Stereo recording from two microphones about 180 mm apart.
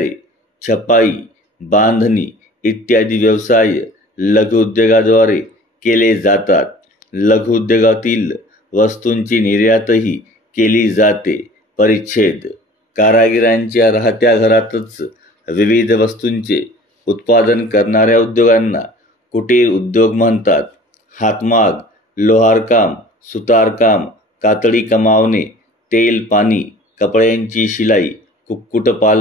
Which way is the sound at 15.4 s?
55° left (ahead or behind).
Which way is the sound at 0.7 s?
45° left (ahead or behind).